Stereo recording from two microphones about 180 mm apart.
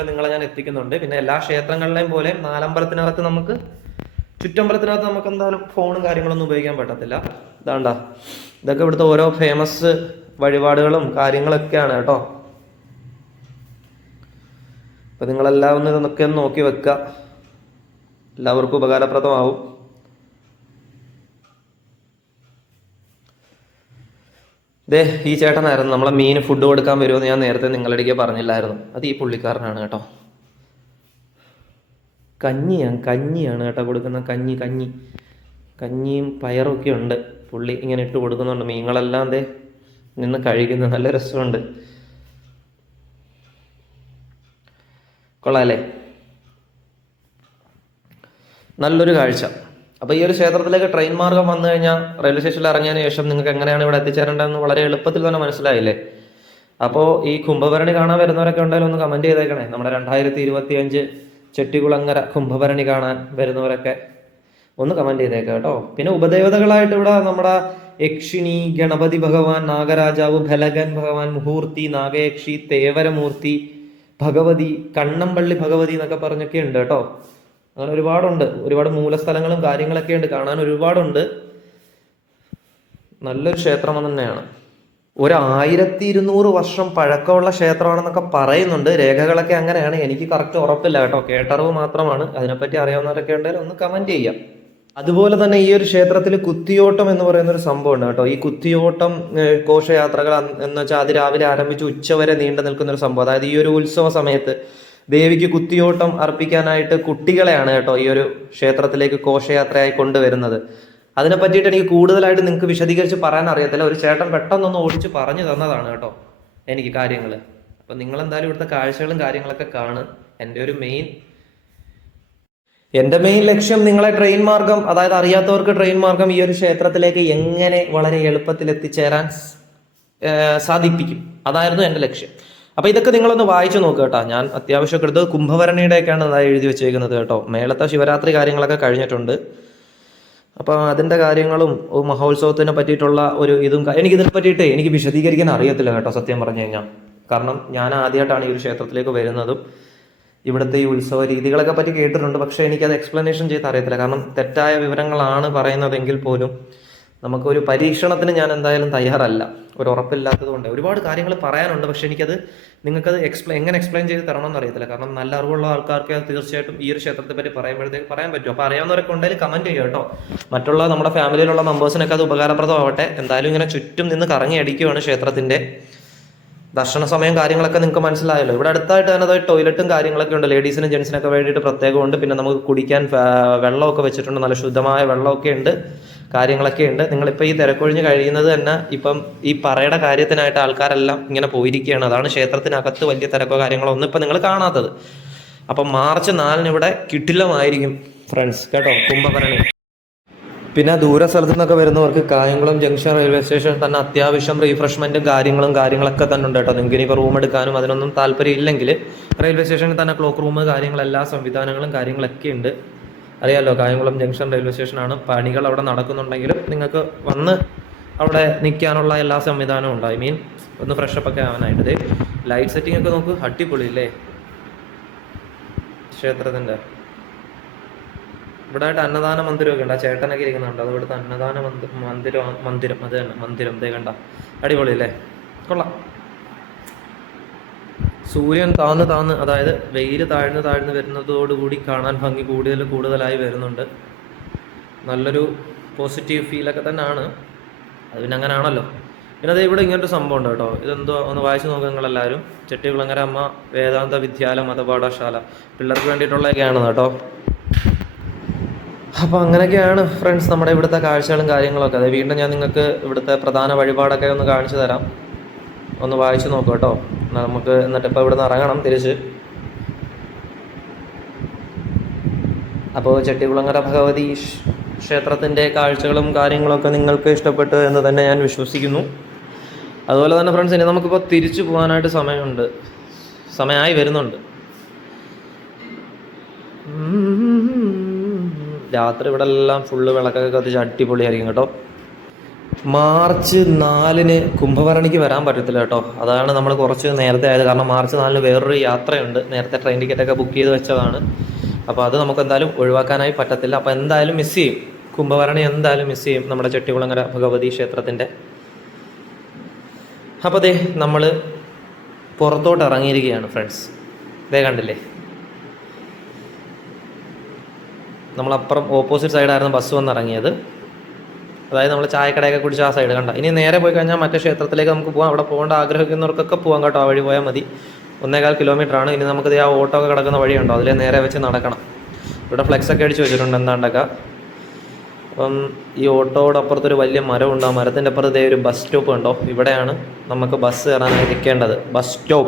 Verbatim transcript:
നിങ്ങളെ ഞാൻ എത്തിക്കുന്നുണ്ട്. പിന്നെ എല്ലാ ക്ഷേത്രങ്ങളിലെയും പോലെ നാലമ്പലത്തിനകത്ത് നമുക്ക് ചുറ്റമ്പലത്തിനകത്ത് നമുക്ക് എന്തായാലും ഫോണും കാര്യങ്ങളൊന്നും ഉപയോഗിക്കാൻ പറ്റത്തില്ല. ഇതാണ്ട ഇതൊക്കെ ഇവിടുത്തെ ഓരോ ഫേമസ് വഴിപാടുകളും കാര്യങ്ങളൊക്കെയാണ് കേട്ടോ. അപ്പം നിങ്ങളെല്ലാം ഒന്ന് ഇതൊക്കെ ഒന്ന് നോക്കി വെക്കുക, എല്ലാവർക്കും ഉപകാരപ്രദമാവും. ദേ ഈ ചേട്ടനായിരുന്നു നമ്മളെ മീൻ ഫുഡ് കൊടുക്കാൻ വരുമെന്ന് ഞാൻ നേരത്തെ നിങ്ങളുടെ അടുക്കെ പറഞ്ഞില്ലായിരുന്നു. അത് ഈ പുള്ളിക്കാരനാണ് കേട്ടോ. കഞ്ഞിയാണ് കഞ്ഞിയാണ് കേട്ടോ കൊടുക്കുന്ന കഞ്ഞി കഞ്ഞി കഞ്ഞിയും പയറും ഒക്കെ ഉണ്ട്. പുള്ളി ഇങ്ങനെ ഇട്ട് കൊടുക്കുന്നുണ്ട്. മീനുകളെല്ലാം ദേ നിന്ന് കഴിക്കുന്നു, നല്ല രസമുണ്ട്. കൊള്ളാല്ലേ, നല്ലൊരു കാഴ്ച. അപ്പോൾ ഈ ഒരു ക്ഷേത്രത്തിലേക്ക് ട്രെയിൻ മാർഗം വന്നു കഴിഞ്ഞാൽ റെയിൽവേ സ്റ്റേഷനിൽ ഇറങ്ങിയതിന് ശേഷം നിങ്ങൾക്ക് എങ്ങനെയാണ് ഇവിടെ എത്തിച്ചേരേണ്ടതെന്ന് വളരെ എളുപ്പത്തിൽ തന്നെ മനസ്സിലായില്ലേ. അപ്പോൾ ഈ കുംഭഭരണി കാണാൻ വരുന്നവരൊക്കെ ഉണ്ടെങ്കിലും ഒന്ന് കമൻറ്റ് ചെയ്തേക്കണേ. നമ്മുടെ രണ്ടായിരത്തി ഇരുപത്തി അഞ്ച് ചെട്ടികുളങ്ങര കുംഭഭരണി കാണാൻ വരുന്നവരൊക്കെ ഒന്ന് കമൻറ്റ് ചെയ്തേക്കാം കേട്ടോ. പിന്നെ ഉപദേവതകളായിട്ട് ഇവിടെ നമ്മുടെ യക്ഷിണി, ഗണപതി ഭഗവാൻ, നാഗരാജാവ്, ഭലകൻ ഭഗവാൻ, മുഹൂർത്തി, നാഗയക്ഷി, തേവരമൂർത്തി, ഭഗവതി, കണ്ണമ്പള്ളി ഭഗവതി എന്നൊക്കെ പറഞ്ഞൊക്കെ ഉണ്ട് കേട്ടോ. അങ്ങനെ ഒരുപാടുണ്ട്, ഒരുപാട് മൂലസ്ഥലങ്ങളും കാര്യങ്ങളൊക്കെ ഉണ്ട്, കാണാൻ ഒരുപാടുണ്ട്. നല്ലൊരു ക്ഷേത്രം തന്നെയാണ്. ഒരു ആയിരത്തി ഇരുന്നൂറ് വർഷം പഴക്കമുള്ള ക്ഷേത്രമാണെന്നൊക്കെ പറയുന്നുണ്ട്. രേഖകളൊക്കെ അങ്ങനെയാണ്, എനിക്ക് കറക്റ്റ് ഉറപ്പില്ല കേട്ടോ, കേട്ടറിവ് മാത്രമാണ്. അതിനെപ്പറ്റി അറിയാവുന്നവരൊക്കെ ഉണ്ടെങ്കിൽ ഒന്ന് കമൻറ്റ് ചെയ്യാം. അതുപോലെ തന്നെ ഈ ഒരു ക്ഷേത്രത്തിൽ കുത്തിയോട്ടം എന്ന് പറയുന്ന ഒരു സംഭവം ഉണ്ട് കേട്ടോ. ഈ കുത്തിയോട്ടം ഘോഷയാത്രകൾ എന്ന് വെച്ചാൽ അതിരാവിലെ ആരംഭിച്ച് ഉച്ചവരെ നീണ്ടു നിൽക്കുന്ന ഒരു സംഭവം. അതായത് ഈ ഒരു ഉത്സവ സമയത്ത് ദേവിക്ക് കുത്തിയോട്ടം അർപ്പിക്കാനായിട്ട് കുട്ടികളെയാണ് കേട്ടോ ഈ ഒരു ക്ഷേത്രത്തിലേക്ക് ഘോഷയാത്രയായി കൊണ്ടുവരുന്നത്. അതിനെ പറ്റിയിട്ട് എനിക്ക് കൂടുതലായിട്ട് നിങ്ങൾക്ക് വിശദീകരിച്ച് പറയാൻ അറിയത്തില്ല. ഒരു ചേട്ടൻ പെട്ടെന്നൊന്ന് ഓടിച്ച് പറഞ്ഞു തന്നതാണ് കേട്ടോ എനിക്ക് കാര്യങ്ങൾ. അപ്പം നിങ്ങളെന്തായാലും ഇവിടുത്തെ കാഴ്ചകളും കാര്യങ്ങളൊക്കെ കാണും. എൻ്റെ ഒരു മെയിൻ എൻ്റെ മെയിൻ ലക്ഷ്യം നിങ്ങളെ ട്രെയിൻ മാർഗം, അതായത് അറിയാത്തവർക്ക് ട്രെയിൻ മാർഗം ഈ ഒരു ക്ഷേത്രത്തിലേക്ക് എങ്ങനെ വളരെ എളുപ്പത്തിൽ എത്തിച്ചേരാൻ സാധിപ്പിക്കും, അതായിരുന്നു എൻ്റെ ലക്ഷ്യം. അപ്പോൾ ഇതൊക്കെ നിങ്ങളൊന്ന് വായിച്ചു നോക്കുക കേട്ടോ. ഞാൻ അത്യാവശ്യമൊക്കെ എടുത്ത് കുംഭഭരണിയുടെയൊക്കെയാണ് അതായത് എഴുതി വെച്ചേക്കുന്നത് കേട്ടോ. മേളത്തെ ശിവരാത്രി കാര്യങ്ങളൊക്കെ കഴിഞ്ഞിട്ടുണ്ട്. അപ്പം അതിൻ്റെ കാര്യങ്ങളും മഹോത്സവത്തിനെ പറ്റിയിട്ടുള്ള ഒരു ഇതും എനിക്കിതിനെ പറ്റിയിട്ട് എനിക്ക് വിശദീകരിക്കാൻ അറിയത്തില്ല കേട്ടോ സത്യം പറഞ്ഞു കഴിഞ്ഞാൽ. കാരണം ഞാൻ ആദ്യമായിട്ടാണ് ഈ ഒരു ക്ഷേത്രത്തിലേക്ക് വരുന്നതും ഇവിടുത്തെ ഈ ഉത്സവ രീതികളൊക്കെ പറ്റി കേട്ടിട്ടുണ്ട്. പക്ഷേ എനിക്കത് എക്സ്പ്ലനേഷൻ ചെയ്ത് അറിയത്തില്ല. കാരണം തെറ്റായ വിവരങ്ങളാണ് പറയുന്നതെങ്കിൽ പോലും നമുക്കൊരു പരീക്ഷണത്തിന് ഞാൻ എന്തായാലും തയ്യാറല്ല, ഒരു ഉറപ്പില്ലാത്തത് കൊണ്ട്. ഒരുപാട് കാര്യങ്ങൾ പറയാനുണ്ട്, പക്ഷെ എനിക്കത് നിങ്ങൾക്കത് എക്സ്പ്ലെയിൻ എങ്ങനെ എക്സ്പ്ലെയിൻ ചെയ്ത് തരണമെന്ന് അറിയത്തില്ല. കാരണം നല്ല അറിവുള്ള ആൾക്കാർക്ക് തീർച്ചയായിട്ടും ഈ ഒരു ക്ഷേത്രത്തെ പറ്റി പറയുമ്പോഴത്തേക്ക് പറയാൻ പറ്റും. അപ്പോൾ അറിയാവുന്നവരൊക്കെ ഉണ്ടെങ്കിൽ കമൻറ്റ് ചെയ്യുക കേട്ടോ. മറ്റുള്ള നമ്മുടെ ഫാമിലിയിലുള്ള മെമ്പേഴ്സിനൊക്കെ അത് ഉപകാരപ്രദമാവട്ടെ. എന്തായാലും ഇങ്ങനെ ചുറ്റും നിന്ന് കറങ്ങി അടിക്കുകയാണ് ക്ഷേത്രത്തിൻ്റെ. ദർശന സമയം കാര്യങ്ങളൊക്കെ നിങ്ങൾക്ക് മനസ്സിലായല്ലോ. ഇവിടെ അടുത്തായിട്ട് തന്നെ ടോയ്ലറ്റും കാര്യങ്ങളൊക്കെ ഉണ്ട്, ലേഡീസിനും ജെൻസിനൊക്കെ വേണ്ടിയിട്ട് പ്രത്യേകമുണ്ട്. പിന്നെ നമുക്ക് കുടിക്കാൻ വെള്ളമൊക്കെ വെച്ചിട്ടുണ്ട്, നല്ല ശുദ്ധമായ വെള്ളമൊക്കെ ഉണ്ട്, കാര്യങ്ങളൊക്കെ ഉണ്ട്. നിങ്ങളിപ്പോൾ ഈ തിരക്കൊഴിഞ്ഞ് കഴിയുന്നത് തന്നെ ഇപ്പം ഈ പറയുടെ കാര്യത്തിനായിട്ട് ആൾക്കാരെല്ലാം ഇങ്ങനെ പോയിരിക്കുകയാണ്. അതാണ് ക്ഷേത്രത്തിനകത്ത് വലിയ തിരക്കോ കാര്യങ്ങളോ ഒന്നും ഇപ്പം നിങ്ങൾ കാണാത്തത്. അപ്പം മാർച്ച് നാലിന് ഇവിടെ കിടിലമായിരിക്കും ഫ്രണ്ട്സ് കേട്ടോ, കുംഭഭരണി. പിന്നെ ദൂര സ്ഥലത്തു നിന്നൊക്കെ വരുന്നവർക്ക് കായംകുളം ജംഗ്ഷൻ റെയിൽവേ സ്റ്റേഷൻ തന്നെ അത്യാവശ്യം റീഫ്രഷ്മെൻറ്റും കാര്യങ്ങളും കാര്യങ്ങളൊക്കെ തന്നെ ഉണ്ട് കേട്ടോ. നിങ്ങൾക്ക് ഇനിയിപ്പോൾ റൂം എടുക്കാനും അതിനൊന്നും താല്പര്യം ഇല്ലെങ്കിൽ റെയിൽവേ സ്റ്റേഷനിൽ തന്നെ ക്ലോക്ക് റൂം കാര്യങ്ങൾ എല്ലാ സംവിധാനങ്ങളും കാര്യങ്ങളൊക്കെ ഉണ്ട്. അറിയാമല്ലോ, കായംകുളം ജംഗ്ഷൻ റെയിൽവേ സ്റ്റേഷനാണ്. പണികൾ അവിടെ നടക്കുന്നുണ്ടെങ്കിലും നിങ്ങൾക്ക് വന്ന് അവിടെ നിൽക്കാനുള്ള എല്ലാ സംവിധാനവും ഉണ്ട്. ഐ മീൻ ഒന്ന് ഫ്രഷപ്പ് ഒക്കെ ആവാനായിട്ട്. ലൈറ്റ് സെറ്റിംഗ് ഒക്കെ നോക്കൂ, അടിപൊളി ഇല്ലേ ക്ഷേത്രത്തിൻ്റെ. ഇവിടെ ആയിട്ട് അന്നദാന മന്ദിരമൊക്കെ ഉണ്ട്, ആ ചേട്ടനൊക്കെ ഇരിക്കുന്നുണ്ട്. അത് ഇവിടുത്തെ അന്നദാന മന്ദിരം മന്ദിരം മന്ദിരം അത് തന്നെ മന്ദിരം ദേ കണ്ട, അടിപൊളി അല്ലേ, കൊള്ളാം. സൂര്യൻ താന്ന് താന്ന് അതായത് വെയിൽ താഴ്ന്ന് താഴ്ന്ന് വരുന്നതോടുകൂടി കാണാൻ ഭംഗി കൂടുതൽ കൂടുതലായി വരുന്നുണ്ട്. നല്ലൊരു പോസിറ്റീവ് ഫീലൊക്കെ തന്നെയാണ്. അത് പിന്നെ അങ്ങനെ ആണല്ലോ. പിന്നെ അത് ഇവിടെ ഇങ്ങനൊരു സംഭവം ഉണ്ട് കേട്ടോ. ഇതെന്തോ ഒന്ന് വായിച്ചു നോക്കുക നിങ്ങളെല്ലാവരും. ചെട്ടികുളങ്ങര അമ്മ വേദാന്ത വിദ്യാലയ മതപാഠശാല, പിള്ളേർക്ക് വേണ്ടിയിട്ടുള്ളതൊക്കെയാണ് കേട്ടോ. അപ്പോൾ അങ്ങനെയൊക്കെയാണ് ഫ്രണ്ട്സ് നമ്മുടെ ഇവിടുത്തെ കാഴ്ചകളും കാര്യങ്ങളൊക്കെ. അത് വീണ്ടും ഞാൻ നിങ്ങൾക്ക് ഇവിടുത്തെ പ്രധാന വഴിപാടൊക്കെ ഒന്ന് കാണിച്ചു തരാം, ഒന്ന് വായിച്ചു നോക്കാം കേട്ടോ. നമുക്ക് എന്നിട്ട് ഇപ്പോൾ ഇവിടെ നിന്ന് ഇറങ്ങണം തിരിച്ച്. അപ്പോൾ ചെട്ടികുളങ്ങര ഭഗവതി ക്ഷേത്രത്തിൻ്റെ കാഴ്ചകളും കാര്യങ്ങളൊക്കെ നിങ്ങൾക്ക് ഇഷ്ടപ്പെട്ടു എന്ന് തന്നെ ഞാൻ വിശ്വസിക്കുന്നു. അതുപോലെ തന്നെ ഫ്രണ്ട്സ് ഇനി നമുക്കിപ്പോൾ തിരിച്ചു പോകാനായിട്ട് സമയമുണ്ട്, സമയമായി വരുന്നുണ്ട്. രാത്രി ഇവിടെ എല്ലാം ഫുള്ള് വിളക്കൊക്കെ കത്തിച്ച് അടിപൊളിയായിരിക്കും കേട്ടോ. മാർച്ച് നാലിന് കുംഭഭരണിക്ക് വരാൻ പറ്റത്തില്ല കേട്ടോ. അതാണ് നമ്മൾ കുറച്ച് നേരത്തെ ആയത്. കാരണം മാർച്ച് നാലിന് വേറൊരു യാത്രയുണ്ട്, നേരത്തെ ട്രെയിൻ ടിക്കറ്റൊക്കെ ബുക്ക് ചെയ്ത് വെച്ചതാണ്. അപ്പോൾ അത് നമുക്ക് എന്തായാലും ഒഴിവാക്കാനായി പറ്റത്തില്ല. അപ്പോൾ എന്തായാലും മിസ് ചെയ്യും, കുംഭഭരണി എന്തായാലും മിസ് ചെയ്യും നമ്മുടെ ചെട്ടികുളങ്ങര ഭഗവതി ക്ഷേത്രത്തിൻ്റെ. അപ്പോൾ ദേ നമ്മൾ പുറത്തോട്ട് ഇറങ്ങിയിരിക്കുകയാണ് ഫ്രണ്ട്സ്. ദേ കണ്ടില്ലേ, നമ്മളപ്പുറം ഓപ്പോസിറ്റ് സൈഡായിരുന്നു ബസ് വന്ന് ഇറങ്ങിയത്. അതായത് നമ്മൾ ചായക്കടയൊക്കെ കുടിച്ച് ആ സൈഡ് കണ്ട. ഇനി നേരെ പോയി കഴിഞ്ഞാൽ മറ്റേ ക്ഷേത്രത്തിലേക്ക് നമുക്ക് പോകാം. അവിടെ പോകേണ്ട ആഗ്രഹിക്കുന്നവർക്കൊക്കെ പോകാം കേട്ടോ. ആ വഴി പോയാൽ മതി. ഒന്നേകാൽ കിലോമീറ്ററാണ്. ഇനി നമുക്കിത് ആ ഓട്ടോ ഒക്കെ കിടക്കുന്ന വഴിയുണ്ടോ, അതിലേ നേരെ വെച്ച് നടക്കണം. ഇവിടെ ഫ്ലെക്സൊക്കെ അടിച്ച് വെച്ചിട്ടുണ്ട് എന്താണ്ടൊക്കെ. അപ്പം ഈ ഓട്ടോടപ്പുറത്തൊരു വലിയ മരമുണ്ട്. ആ മരത്തിൻ്റെ അപ്പുറത്ത് ഇതേ ഒരു ബസ് സ്റ്റോപ്പ് ഉണ്ടോ, ഇവിടെയാണ് നമുക്ക് ബസ് കയറാനായി നിൽക്കേണ്ടത്. Bus stop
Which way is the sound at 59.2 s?
30° right (ahead or behind).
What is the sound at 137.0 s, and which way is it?
A man's voice, centre (ahead or behind).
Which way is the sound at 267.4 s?
5° left (ahead or behind).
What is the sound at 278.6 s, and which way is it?
Speech, 10° left (ahead or behind).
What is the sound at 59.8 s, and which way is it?
Speech, 25° right (ahead or behind).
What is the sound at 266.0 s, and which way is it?
Speech, centre (ahead or behind).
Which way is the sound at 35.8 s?
5° right (ahead or behind).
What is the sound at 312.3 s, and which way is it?
A man's voice, 5° left (ahead or behind).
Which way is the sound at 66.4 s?
Centre (ahead or behind).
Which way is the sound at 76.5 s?
30° right (ahead or behind).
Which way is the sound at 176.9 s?
5° right (ahead or behind).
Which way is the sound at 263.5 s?
Centre (ahead or behind).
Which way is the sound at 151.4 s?
10° right (ahead or behind).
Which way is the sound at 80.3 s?
35° right (ahead or behind).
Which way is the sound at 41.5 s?
Centre (ahead or behind).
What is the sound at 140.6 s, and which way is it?
A man's voice, 5° left (ahead or behind).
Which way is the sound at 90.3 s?
20° right (ahead or behind).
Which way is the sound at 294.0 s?
30° right (ahead or behind).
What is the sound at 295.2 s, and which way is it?
Speech, centre (ahead or behind).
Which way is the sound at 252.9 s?
40° right (ahead or behind).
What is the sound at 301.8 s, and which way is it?
A man's voice, 10° left (ahead or behind).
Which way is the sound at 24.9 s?
Centre (ahead or behind).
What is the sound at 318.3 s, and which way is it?
A man's voice, centre (ahead or behind).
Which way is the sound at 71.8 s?
30° right (ahead or behind).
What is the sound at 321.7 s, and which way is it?
A man's voice, centre (ahead or behind).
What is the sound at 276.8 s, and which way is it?
A man's voice, 25° right (ahead or behind).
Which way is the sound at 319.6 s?
Centre (ahead or behind).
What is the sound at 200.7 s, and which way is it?
A man's voice, 15° right (ahead or behind).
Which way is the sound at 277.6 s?
10° right (ahead or behind).